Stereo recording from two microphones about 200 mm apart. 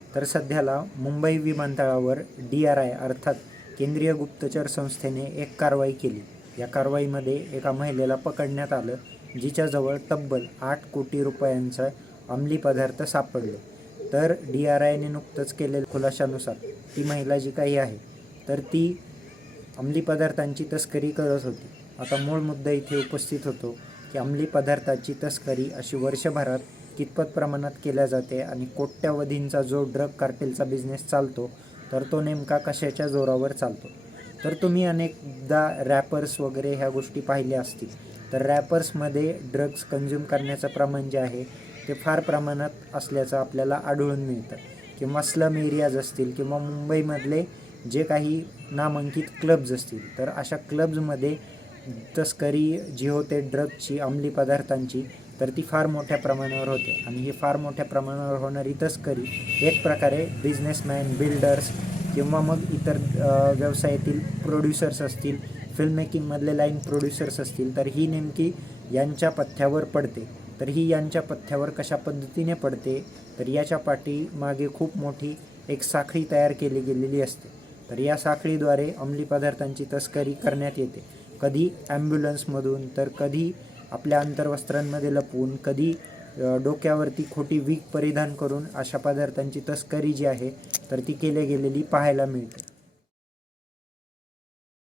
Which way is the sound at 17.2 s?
20° right (ahead or behind).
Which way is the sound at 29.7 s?
15° right (ahead or behind).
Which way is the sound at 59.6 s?
5° right (ahead or behind).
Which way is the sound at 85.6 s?
20° right (ahead or behind).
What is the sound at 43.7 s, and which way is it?
Speech, 5° right (ahead or behind).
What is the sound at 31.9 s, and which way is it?
Speech, 15° right (ahead or behind).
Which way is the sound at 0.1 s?
5° right (ahead or behind).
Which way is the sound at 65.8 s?
15° right (ahead or behind).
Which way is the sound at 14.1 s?
5° right (ahead or behind).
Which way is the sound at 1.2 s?
15° right (ahead or behind).